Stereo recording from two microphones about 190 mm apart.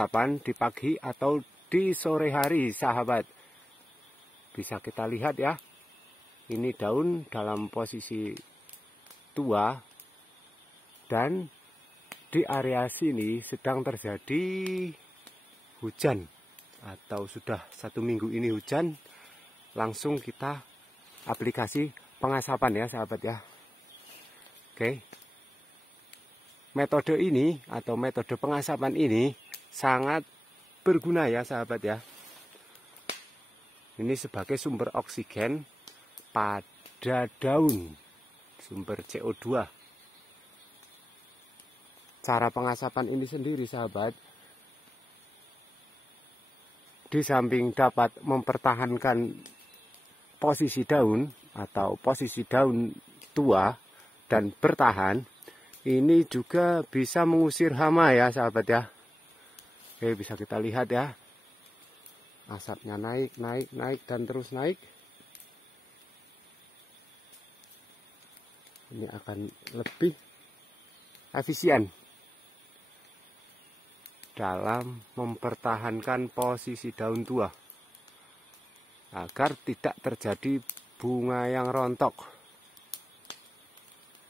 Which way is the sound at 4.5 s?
10° left (ahead or behind).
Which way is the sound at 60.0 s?
5° left (ahead or behind).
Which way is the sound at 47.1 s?
5° left (ahead or behind).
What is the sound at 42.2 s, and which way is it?
A man's voice, 15° left (ahead or behind).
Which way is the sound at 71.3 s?
20° left (ahead or behind).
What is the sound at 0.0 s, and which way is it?
Speech, 5° left (ahead or behind).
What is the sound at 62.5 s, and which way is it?
A man's voice, 20° left (ahead or behind).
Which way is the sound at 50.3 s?
10° left (ahead or behind).